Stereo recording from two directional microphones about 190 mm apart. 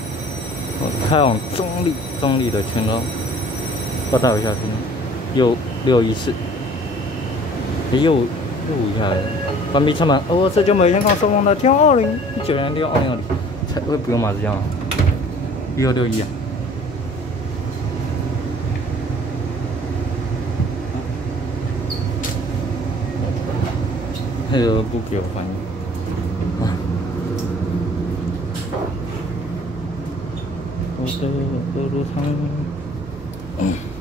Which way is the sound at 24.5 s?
20° left (ahead or behind).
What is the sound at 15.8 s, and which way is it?
Speech, 20° left (ahead or behind).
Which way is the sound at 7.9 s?
25° left (ahead or behind).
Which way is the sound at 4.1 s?
20° left (ahead or behind).